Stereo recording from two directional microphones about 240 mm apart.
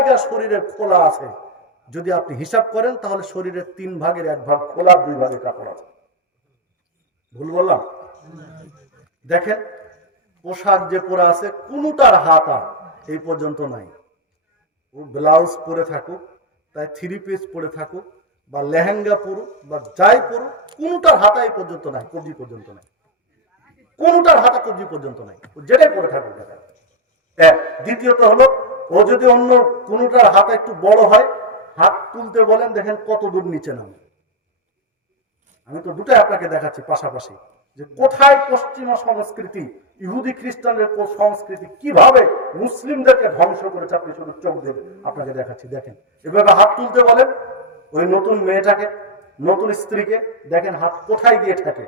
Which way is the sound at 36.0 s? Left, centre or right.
Centre.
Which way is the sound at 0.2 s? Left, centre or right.
Centre.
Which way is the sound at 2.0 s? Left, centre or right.
Centre.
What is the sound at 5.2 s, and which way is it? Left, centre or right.
A man's voice, right.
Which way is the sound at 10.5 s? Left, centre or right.
Centre.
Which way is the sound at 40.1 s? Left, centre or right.
Right.